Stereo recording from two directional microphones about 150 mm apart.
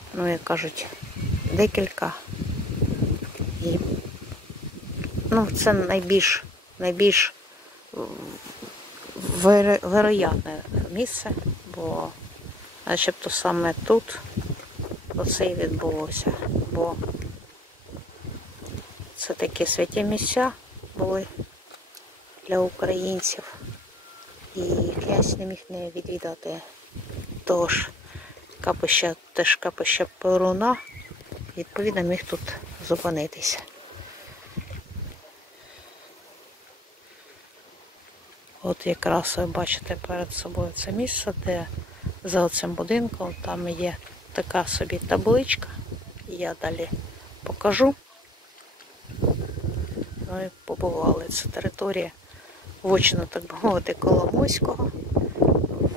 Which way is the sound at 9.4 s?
25° right (ahead or behind).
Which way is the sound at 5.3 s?
15° right (ahead or behind).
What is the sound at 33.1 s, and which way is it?
Speech, centre (ahead or behind).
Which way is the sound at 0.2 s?
15° right (ahead or behind).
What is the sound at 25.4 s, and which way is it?
Speech, 20° right (ahead or behind).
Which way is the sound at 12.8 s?
10° right (ahead or behind).